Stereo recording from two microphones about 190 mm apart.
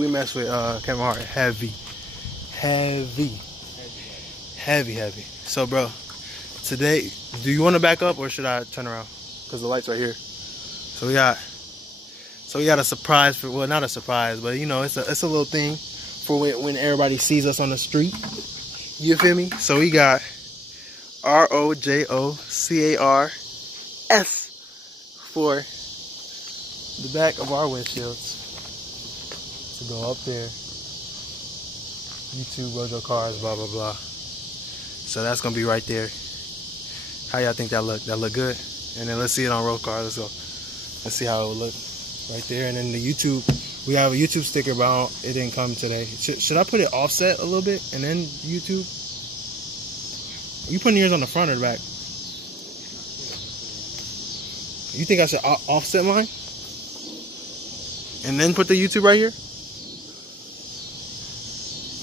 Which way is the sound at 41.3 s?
30° right (ahead or behind).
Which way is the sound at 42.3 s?
45° right (ahead or behind).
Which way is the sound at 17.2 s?
45° right (ahead or behind).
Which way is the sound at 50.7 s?
50° right (ahead or behind).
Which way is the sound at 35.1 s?
10° left (ahead or behind).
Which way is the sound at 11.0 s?
5° left (ahead or behind).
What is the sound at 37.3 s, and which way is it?
Cricket, 15° left (ahead or behind).